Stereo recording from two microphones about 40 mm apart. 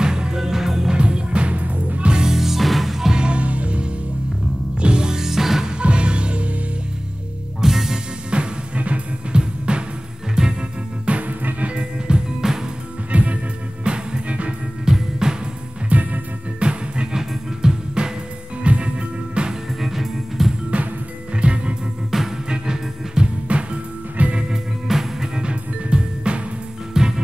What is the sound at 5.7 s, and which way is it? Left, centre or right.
Music, right.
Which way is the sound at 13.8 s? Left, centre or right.
Right.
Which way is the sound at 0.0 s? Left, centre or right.
Centre.